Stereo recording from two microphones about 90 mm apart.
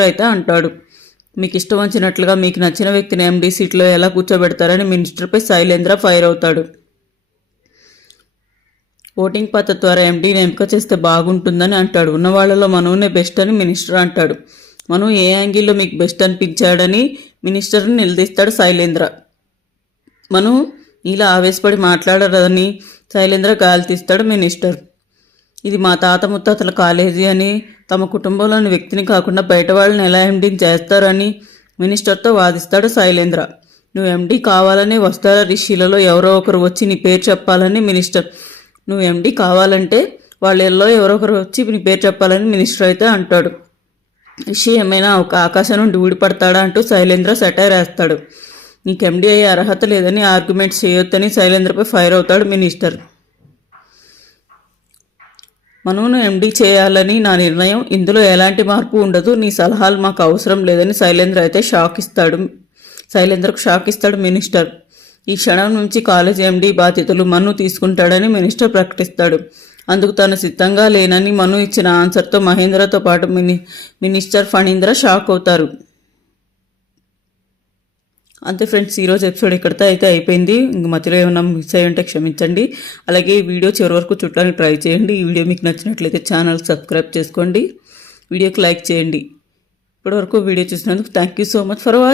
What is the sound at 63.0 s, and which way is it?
Speech, 40° left (ahead or behind).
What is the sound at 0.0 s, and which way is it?
Speech, 40° left (ahead or behind).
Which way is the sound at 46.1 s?
40° left (ahead or behind).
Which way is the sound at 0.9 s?
25° left (ahead or behind).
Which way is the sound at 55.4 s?
35° left (ahead or behind).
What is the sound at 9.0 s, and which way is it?
Speech, 45° left (ahead or behind).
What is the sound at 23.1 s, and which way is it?
Speech, 40° left (ahead or behind).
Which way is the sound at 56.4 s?
40° left (ahead or behind).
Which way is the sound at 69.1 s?
40° left (ahead or behind).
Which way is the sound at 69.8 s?
40° left (ahead or behind).